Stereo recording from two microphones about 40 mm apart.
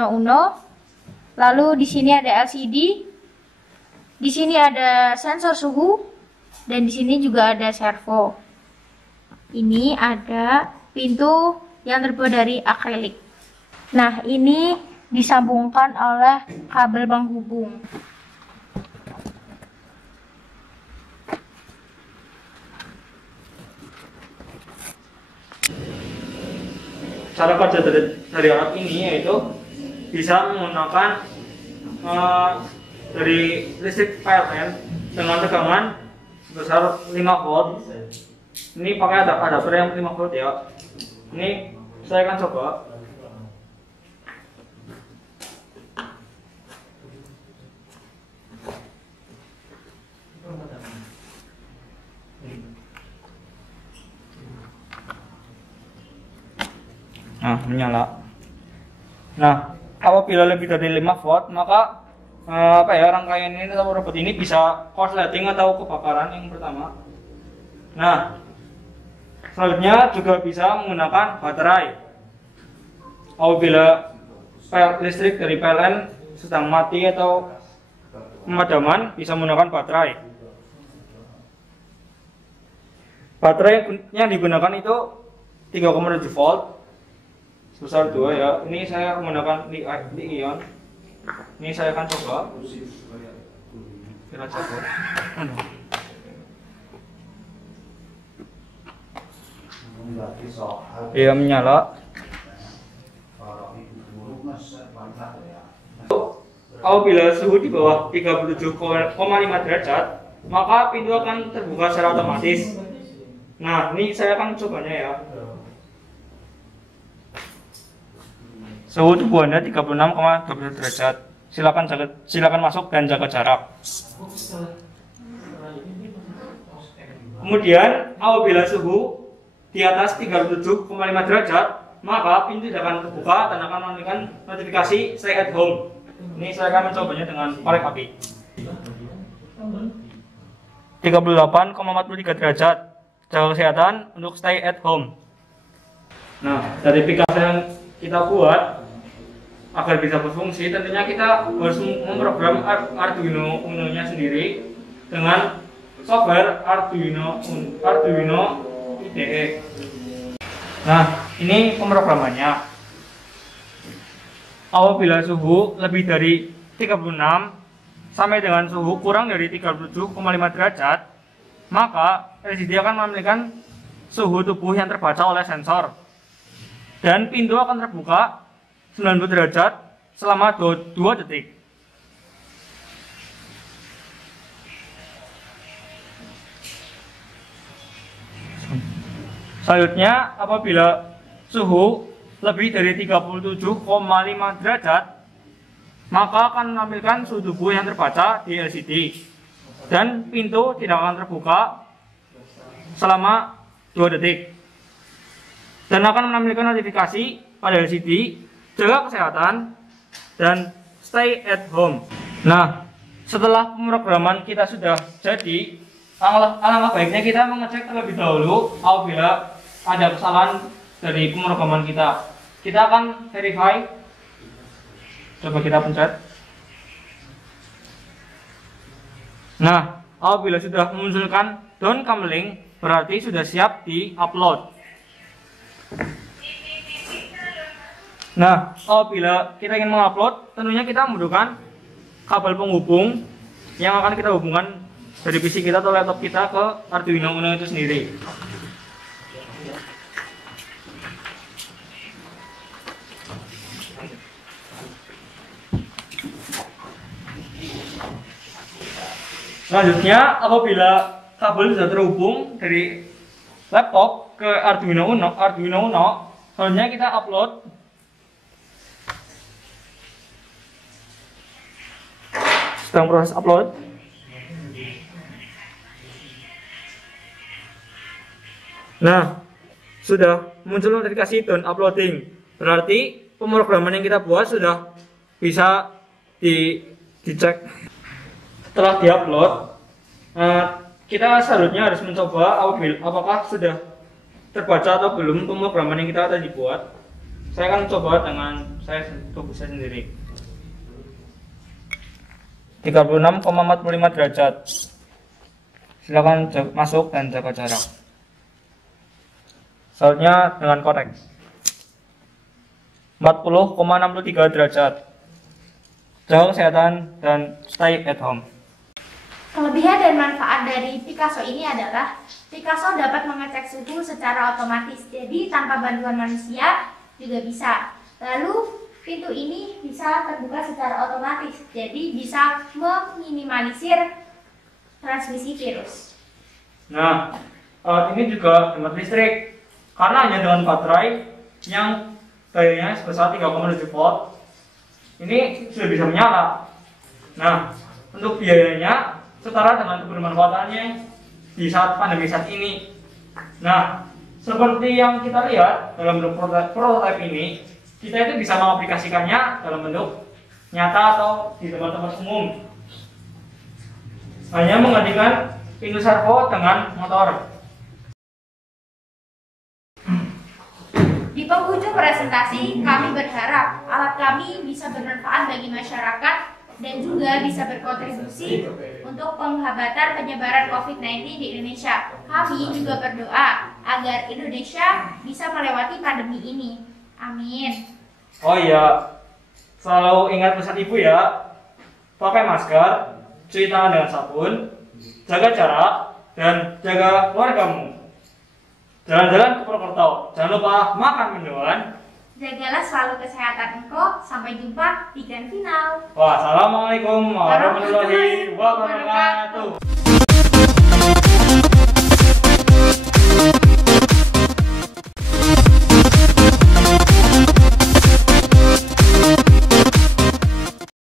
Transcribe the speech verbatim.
Uno. Lalu di sini ada L C D. Di sini ada sensor suhu dan di sini juga ada servo. Ini ada pintu yang terbuat dari akrilik. Nah, ini disambungkan oleh kabel penghubung. Cara kerja dari, dari alat ini yaitu bisa menggunakan uh, dari listrik P L N dengan tegangan sebesar lima volt. Ini pakai adapter yang lima volt ya. Ini saya akan coba. Nah, menyala. Nah, apabila lebih dari lima volt, maka eh, apa ya, rangkaian ini atau robot ini bisa korsleting atau kebakaran yang pertama. Nah, selanjutnya juga bisa menggunakan baterai. Apabila listrik dari P L N sedang mati atau pemadaman, bisa menggunakan baterai. Baterai yang digunakan itu tiga koma tujuh volt. Sebesar dua ya. Ini saya menggunakan li-ion. Ini saya akan coba. Kira coba. Dia menyala. Apabila suhu di bawah tiga puluh tujuh koma lima derajat, maka pintu akan terbuka secara otomatis. Nah, ini saya akan cobanya ya. Suhu tubuh Anda tiga puluh enam koma dua puluh derajat. Silakan jaga, silakan masuk dan jaga jarak. Kemudian apabila suhu di atas tiga puluh tujuh koma lima derajat, maka pintu tidak akan terbuka dan akan memberikan notifikasi stay at home. Ini saya akan mencobanya dengan korek api. tiga puluh delapan koma empat puluh tiga derajat. Jaga kesehatan untuk stay at home. Nah, dari aplikasi yang kita buat agar bisa berfungsi, tentunya kita harus memprogram Arduino Uno-nya sendiri dengan software Arduino Arduino I D E. Nah, ini pemrogramannya. Apabila suhu lebih dari tiga puluh enam sampai dengan suhu kurang dari tiga puluh tujuh koma lima derajat, maka L C D akan memberikan suhu tubuh yang terbaca oleh sensor. Dan pintu akan terbuka sembilan puluh derajat selama dua detik. Selanjutnya, apabila suhu lebih dari tiga puluh tujuh koma lima derajat, maka akan menampilkan suhu tubuh yang terbaca di L C D. Dan pintu tidak akan terbuka selama dua detik. Dan akan menampilkan notifikasi pada L C D, jaga kesehatan, dan stay at home. Nah, setelah pemrograman kita sudah jadi, alangkah baiknya kita mengecek terlebih dahulu apabila ada kesalahan dari pemrograman kita. Kita akan verify. Coba kita pencet. Nah, apabila sudah memunculkan daun kameling, berarti sudah siap di-upload. Nah, apabila kita ingin mengupload, tentunya kita membutuhkan kabel penghubung yang akan kita hubungkan dari P C kita atau laptop kita ke Arduino Uno itu sendiri. Selanjutnya, apabila kabel sudah terhubung dari laptop ke Arduino Uno, Arduino Uno, selanjutnya kita upload sedang proses upload. Nah, sudah muncul notifikasi done uploading, berarti pemrograman yang kita buat sudah bisa di dicek. Setelah diupload, uh, kita selanjutnya harus mencoba apakah sudah terbaca atau belum pemrograman yang kita tadi buat. Saya akan coba dengan saya tubuh saya sendiri. tiga puluh enam koma empat puluh lima derajat. Silakan masuk dan jaga jarak. Selanjutnya dengan korek empat puluh koma enam puluh tiga derajat. Jaga kesehatan dan stay at home. Kelebihan dan manfaat dari Picasso ini adalah Picasso dapat mengecek suhu secara otomatis, jadi tanpa bantuan manusia juga bisa. Lalu pintu ini bisa terbuka secara otomatis, jadi bisa meminimalisir transmisi virus. Nah, uh, ini juga hemat listrik, karena hanya dengan baterai yang dayanya sebesar tiga koma tujuh volt, ini sudah bisa menyala. Nah, untuk biayanya setara dengan kebermanfaatannya di saat pandemi saat ini. Nah, seperti yang kita lihat dalam bentuk prototipe ini, kita itu bisa mengaplikasikannya dalam bentuk nyata atau di tempat-tempat umum. Hanya menggantikan pintu servo dengan motor. Di penghujung presentasi, kami berharap alat kami bisa bermanfaat bagi masyarakat dan juga bisa berkontribusi untuk penghambatan penyebaran COVID sembilan belas di Indonesia. Kami juga berdoa agar Indonesia bisa melewati pandemi ini. Amin. Oh iya, selalu ingat pesan ibu ya. Pakai masker, cuci tangan dengan sabun, jaga jarak, dan jaga keluargamu. Jalan-jalan ke Purwokerto, jangan lupa makan mendoan. Jagalah selalu kesehatan engkau. Sampai jumpa di grand final. Wassalamualaikum warahmatullahi wabarakatuh.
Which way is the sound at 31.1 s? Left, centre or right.
Centre.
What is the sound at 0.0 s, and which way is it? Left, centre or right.
A woman's voice, centre.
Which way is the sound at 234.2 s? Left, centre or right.
Right.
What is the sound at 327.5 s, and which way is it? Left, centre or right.
A child's voice, centre.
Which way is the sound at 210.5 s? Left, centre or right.
Centre.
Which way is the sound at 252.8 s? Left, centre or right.
Centre.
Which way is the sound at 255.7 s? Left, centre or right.
Centre.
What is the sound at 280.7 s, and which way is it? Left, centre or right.
A man's voice, right.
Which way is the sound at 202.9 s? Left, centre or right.
Right.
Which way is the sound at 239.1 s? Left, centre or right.
Right.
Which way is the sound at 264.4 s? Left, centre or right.
Right.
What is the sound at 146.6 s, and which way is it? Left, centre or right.
A man's voice, centre.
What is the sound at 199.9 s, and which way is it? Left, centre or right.
A man's voice, right.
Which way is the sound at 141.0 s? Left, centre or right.
Right.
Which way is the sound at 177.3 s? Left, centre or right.
Right.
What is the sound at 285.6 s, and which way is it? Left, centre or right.
Speech, centre.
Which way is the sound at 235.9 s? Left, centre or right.
Centre.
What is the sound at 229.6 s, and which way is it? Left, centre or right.
A man's voice, right.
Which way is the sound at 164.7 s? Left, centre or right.
Right.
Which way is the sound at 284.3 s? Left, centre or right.
Centre.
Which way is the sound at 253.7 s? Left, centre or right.
Centre.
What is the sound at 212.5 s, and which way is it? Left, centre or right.
A man's voice, right.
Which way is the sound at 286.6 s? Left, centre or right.
Centre.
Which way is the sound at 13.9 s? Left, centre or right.
Left.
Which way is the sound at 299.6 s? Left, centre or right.
Centre.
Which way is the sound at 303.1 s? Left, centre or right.
Right.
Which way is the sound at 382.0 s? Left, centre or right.
Centre.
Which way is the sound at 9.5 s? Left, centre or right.
Centre.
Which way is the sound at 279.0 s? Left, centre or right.
Centre.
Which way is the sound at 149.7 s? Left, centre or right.
Centre.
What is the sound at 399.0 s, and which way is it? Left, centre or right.
A man's voice, centre.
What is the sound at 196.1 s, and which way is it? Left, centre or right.
A man's voice, right.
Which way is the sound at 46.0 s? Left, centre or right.
Centre.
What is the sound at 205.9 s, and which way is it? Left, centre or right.
A man's voice, right.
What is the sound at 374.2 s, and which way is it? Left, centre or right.
A woman's voice, centre.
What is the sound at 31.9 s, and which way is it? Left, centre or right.
A man's voice, centre.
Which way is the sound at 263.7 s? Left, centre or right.
Centre.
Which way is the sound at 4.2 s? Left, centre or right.
Left.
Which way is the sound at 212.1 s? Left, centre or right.
Centre.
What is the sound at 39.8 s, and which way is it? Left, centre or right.
A man's voice, centre.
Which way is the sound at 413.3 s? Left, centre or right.
Centre.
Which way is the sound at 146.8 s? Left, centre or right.
Centre.